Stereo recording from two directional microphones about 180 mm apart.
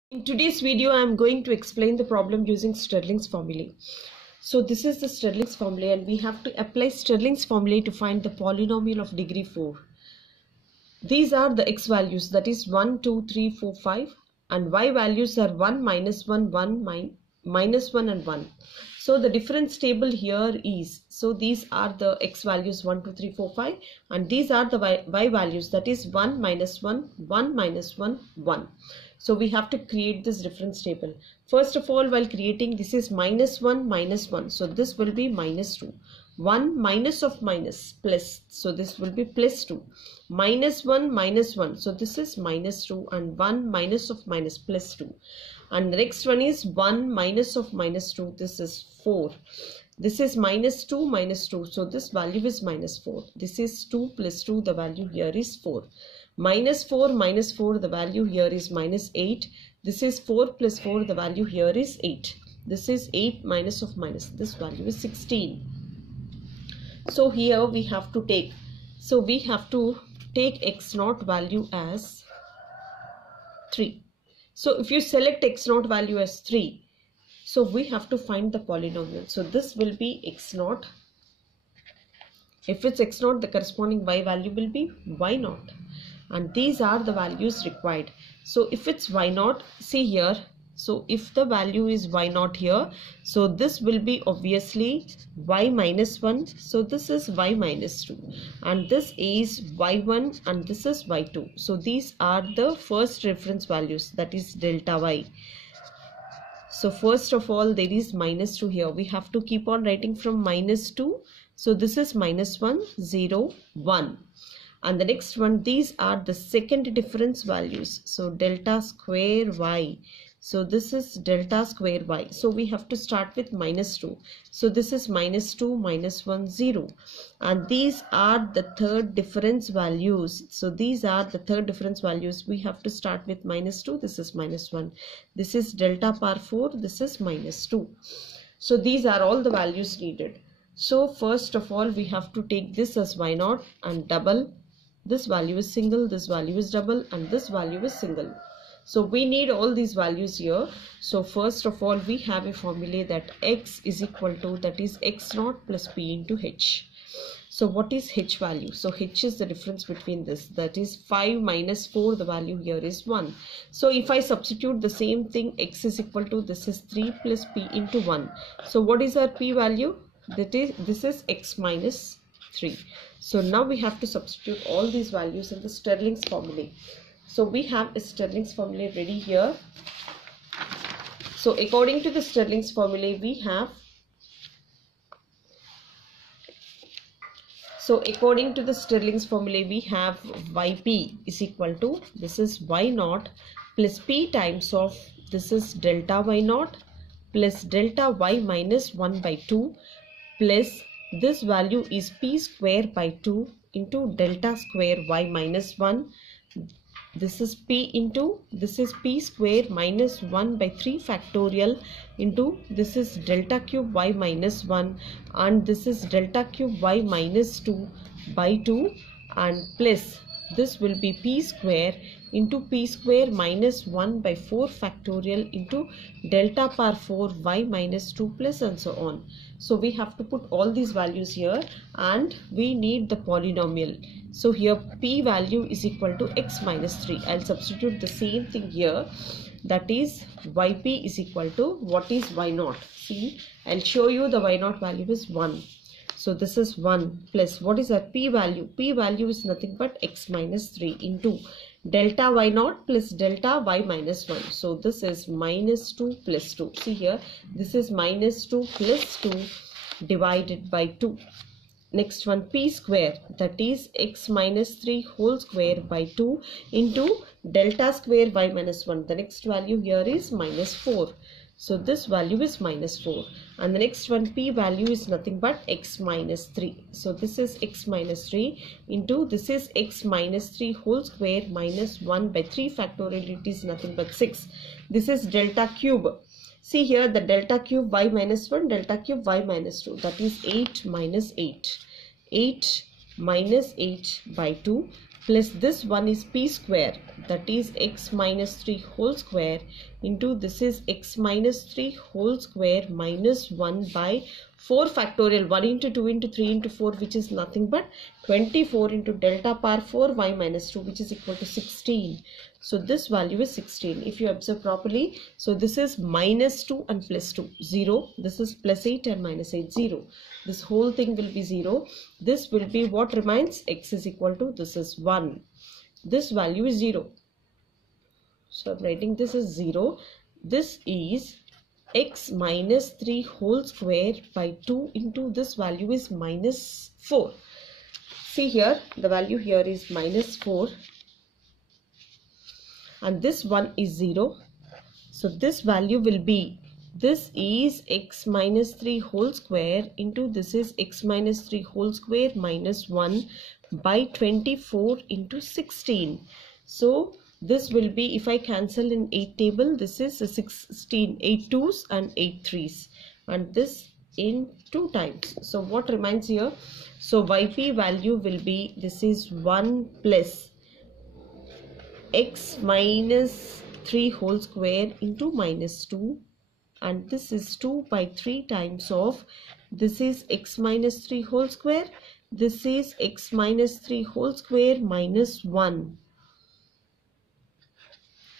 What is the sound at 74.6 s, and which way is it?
Speech, 30° right (ahead or behind).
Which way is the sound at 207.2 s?
35° right (ahead or behind).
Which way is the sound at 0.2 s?
20° right (ahead or behind).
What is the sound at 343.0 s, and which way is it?
Speech, 30° right (ahead or behind).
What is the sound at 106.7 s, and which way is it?
Speech, 35° right (ahead or behind).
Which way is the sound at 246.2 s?
30° right (ahead or behind).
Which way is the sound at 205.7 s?
40° right (ahead or behind).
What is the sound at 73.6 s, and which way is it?
Cat, 30° right (ahead or behind).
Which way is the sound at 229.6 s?
25° right (ahead or behind).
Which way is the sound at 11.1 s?
25° right (ahead or behind).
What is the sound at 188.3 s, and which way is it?
Speech, 25° right (ahead or behind).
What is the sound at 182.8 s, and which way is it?
Speech, 20° right (ahead or behind).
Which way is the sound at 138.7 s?
25° right (ahead or behind).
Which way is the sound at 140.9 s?
25° right (ahead or behind).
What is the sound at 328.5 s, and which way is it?
Speech, 30° right (ahead or behind).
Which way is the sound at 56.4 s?
30° right (ahead or behind).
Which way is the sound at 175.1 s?
20° right (ahead or behind).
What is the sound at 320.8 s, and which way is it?
Speech, 30° right (ahead or behind).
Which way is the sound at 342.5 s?
25° right (ahead or behind).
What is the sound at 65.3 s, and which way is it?
Speech, 25° right (ahead or behind).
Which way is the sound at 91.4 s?
35° right (ahead or behind).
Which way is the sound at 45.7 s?
30° right (ahead or behind).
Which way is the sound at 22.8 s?
25° right (ahead or behind).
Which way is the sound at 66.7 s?
25° right (ahead or behind).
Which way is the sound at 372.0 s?
35° right (ahead or behind).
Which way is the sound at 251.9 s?
30° right (ahead or behind).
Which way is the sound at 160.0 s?
25° right (ahead or behind).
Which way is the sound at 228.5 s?
35° right (ahead or behind).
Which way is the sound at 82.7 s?
30° right (ahead or behind).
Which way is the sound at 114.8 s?
30° right (ahead or behind).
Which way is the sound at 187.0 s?
40° right (ahead or behind).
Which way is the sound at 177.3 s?
30° right (ahead or behind).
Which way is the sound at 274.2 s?
35° right (ahead or behind).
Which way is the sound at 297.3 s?
25° right (ahead or behind).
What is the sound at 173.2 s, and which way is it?
Speech, 30° right (ahead or behind).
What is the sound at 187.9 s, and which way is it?
Speech, 45° right (ahead or behind).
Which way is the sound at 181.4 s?
20° right (ahead or behind).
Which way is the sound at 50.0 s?
30° right (ahead or behind).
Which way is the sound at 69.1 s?
30° right (ahead or behind).